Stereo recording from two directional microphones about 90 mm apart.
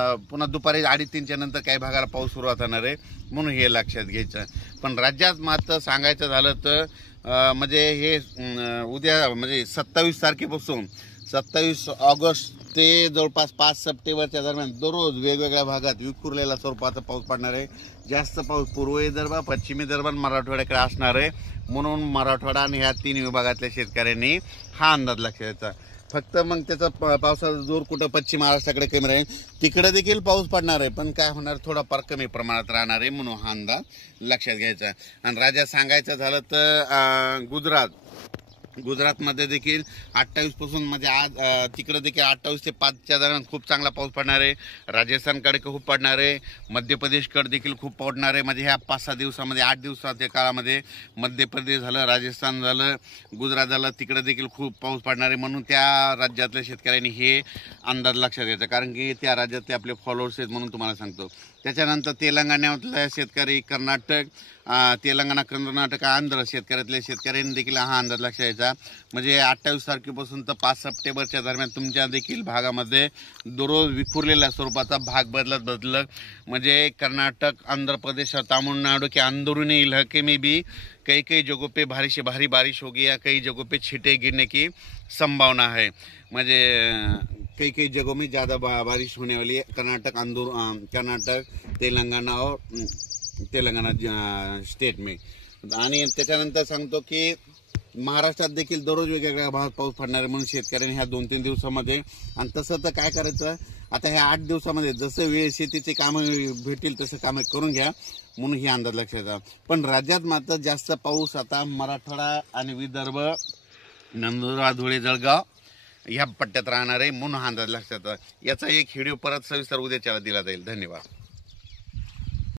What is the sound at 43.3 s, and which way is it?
Speech, 65° right (ahead or behind).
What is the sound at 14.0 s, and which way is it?
Speech, 90° left.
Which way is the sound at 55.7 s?
40° right (ahead or behind).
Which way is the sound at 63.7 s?
30° right (ahead or behind).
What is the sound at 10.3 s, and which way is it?
Speech, 15° left (ahead or behind).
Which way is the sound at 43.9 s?
40° right (ahead or behind).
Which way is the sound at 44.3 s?
20° right (ahead or behind).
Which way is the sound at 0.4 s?
25° right (ahead or behind).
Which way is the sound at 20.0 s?
5° left (ahead or behind).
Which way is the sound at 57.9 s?
15° right (ahead or behind).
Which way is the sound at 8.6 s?
Centre (ahead or behind).